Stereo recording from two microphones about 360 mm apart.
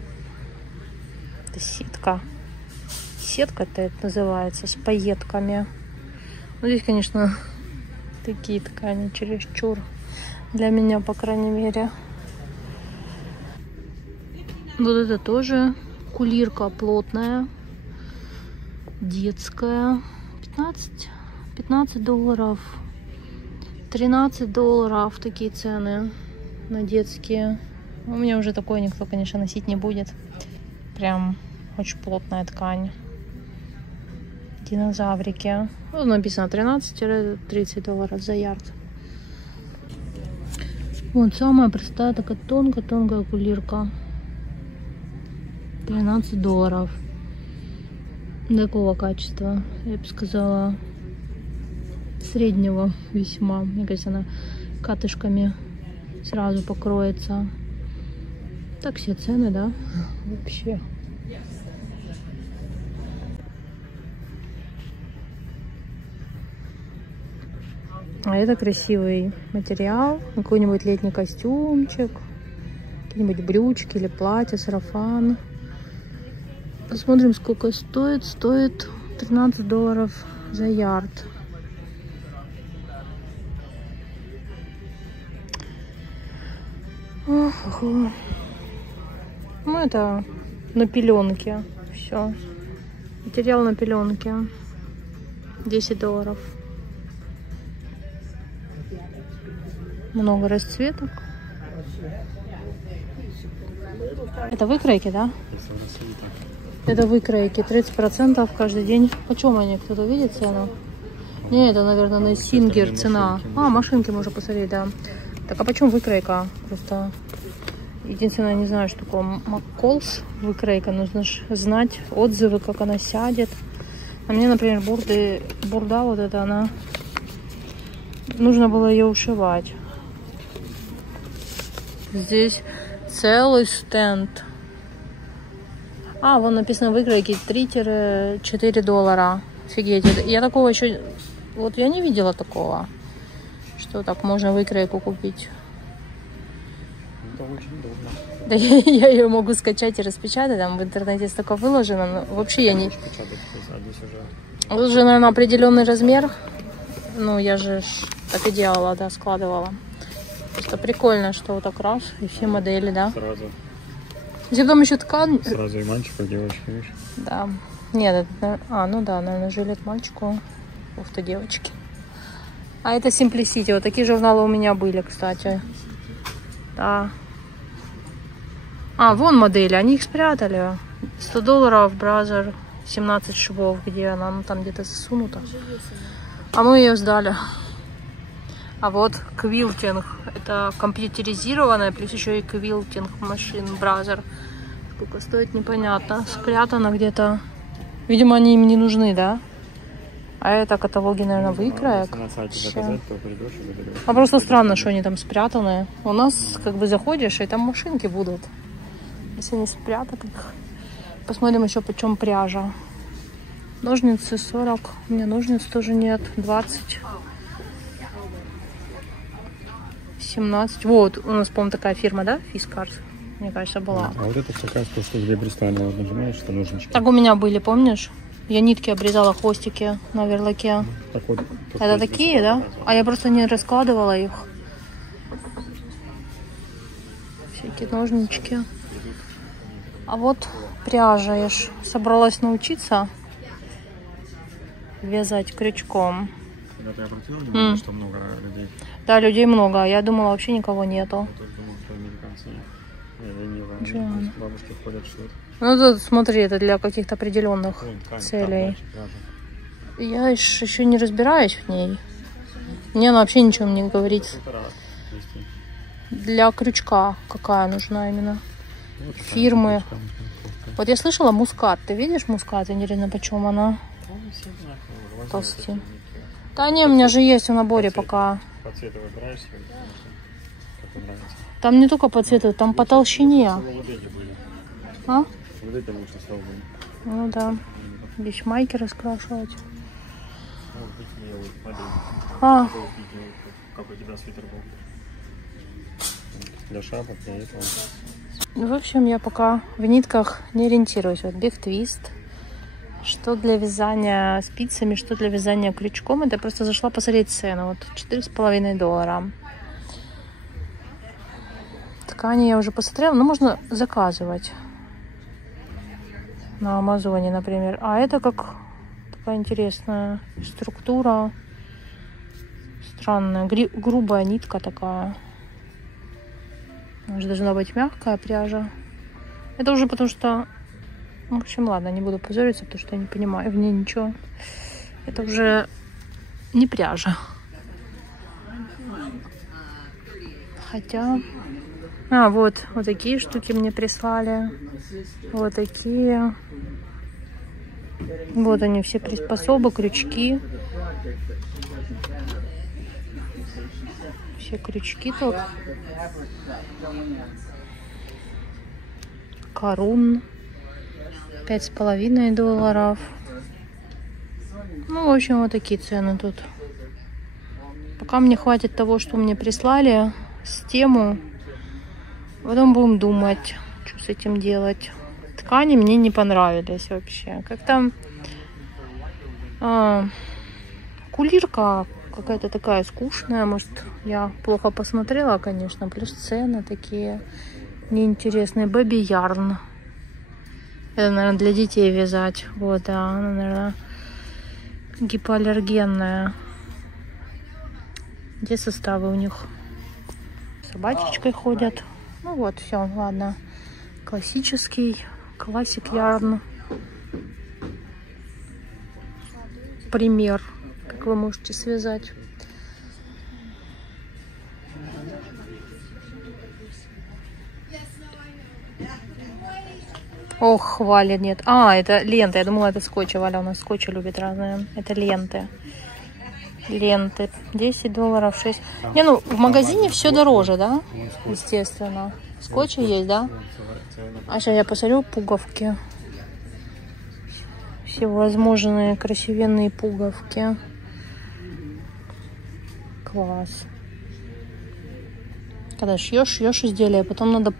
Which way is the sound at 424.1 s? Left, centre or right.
Centre.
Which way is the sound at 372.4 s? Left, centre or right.
Centre.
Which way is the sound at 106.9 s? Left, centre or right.
Centre.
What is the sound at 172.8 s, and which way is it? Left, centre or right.
Speech, centre.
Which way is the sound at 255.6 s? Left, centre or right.
Centre.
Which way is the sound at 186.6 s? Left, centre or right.
Centre.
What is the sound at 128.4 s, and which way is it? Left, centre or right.
Speech, centre.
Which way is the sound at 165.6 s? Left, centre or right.
Left.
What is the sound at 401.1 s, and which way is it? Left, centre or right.
Speech, centre.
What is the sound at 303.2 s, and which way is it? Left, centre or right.
Speech, centre.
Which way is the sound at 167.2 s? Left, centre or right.
Centre.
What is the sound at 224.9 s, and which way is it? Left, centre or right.
Speech, right.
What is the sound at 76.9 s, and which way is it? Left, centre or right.
Speech, centre.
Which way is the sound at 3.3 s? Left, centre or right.
Centre.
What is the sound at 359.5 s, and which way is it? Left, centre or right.
Speech, centre.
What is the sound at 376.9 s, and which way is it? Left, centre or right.
Speech, centre.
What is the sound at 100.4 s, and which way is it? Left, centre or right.
Speech, centre.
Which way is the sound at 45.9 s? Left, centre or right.
Centre.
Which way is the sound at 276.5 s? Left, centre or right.
Centre.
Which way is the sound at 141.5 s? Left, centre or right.
Centre.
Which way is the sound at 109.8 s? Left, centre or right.
Right.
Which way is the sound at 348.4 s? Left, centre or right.
Centre.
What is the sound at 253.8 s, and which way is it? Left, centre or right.
Speech, centre.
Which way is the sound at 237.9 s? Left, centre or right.
Centre.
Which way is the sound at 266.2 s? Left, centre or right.
Centre.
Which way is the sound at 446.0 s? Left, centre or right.
Centre.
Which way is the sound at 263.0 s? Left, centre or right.
Centre.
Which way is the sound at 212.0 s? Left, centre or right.
Centre.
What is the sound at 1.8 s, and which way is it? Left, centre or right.
A woman's voice, centre.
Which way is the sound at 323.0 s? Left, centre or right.
Centre.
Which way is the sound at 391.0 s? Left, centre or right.
Centre.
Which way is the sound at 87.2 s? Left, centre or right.
Centre.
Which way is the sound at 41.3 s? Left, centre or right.
Centre.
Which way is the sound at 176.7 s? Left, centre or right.
Centre.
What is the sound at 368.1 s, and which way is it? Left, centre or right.
Speech, centre.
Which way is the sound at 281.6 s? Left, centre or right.
Centre.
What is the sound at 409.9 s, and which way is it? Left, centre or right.
Speech, centre.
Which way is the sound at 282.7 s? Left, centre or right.
Centre.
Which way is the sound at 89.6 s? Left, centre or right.
Centre.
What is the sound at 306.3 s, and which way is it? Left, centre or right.
Speech, centre.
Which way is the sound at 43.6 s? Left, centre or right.
Centre.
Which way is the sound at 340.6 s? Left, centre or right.
Centre.